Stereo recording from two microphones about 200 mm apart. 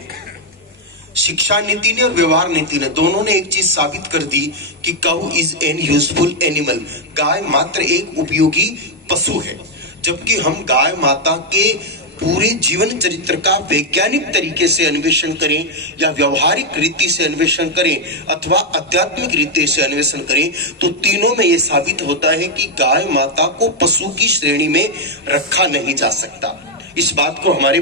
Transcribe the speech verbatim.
शिक्षा नीति ने और व्यवहार नीति ने दोनों ने एक चीज साबित कर दी कि काऊ इज एन यूजफुल एनिमल, गाय मात्र एक उपयोगी पशु है। जबकि हम गाय माता के पूरे जीवन चरित्र का वैज्ञानिक तरीके से अन्वेषण करें या व्यवहारिक रीति से अन्वेषण करें अथवा आध्यात्मिक रीति से अन्वेषण करें तो तीनों में यह साबित होता है कि गाय माता को पशु की श्रेणी में रखा नहीं जा सकता। इस बात को हमारे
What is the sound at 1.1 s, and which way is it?
A man's voice, 65° right (ahead or behind).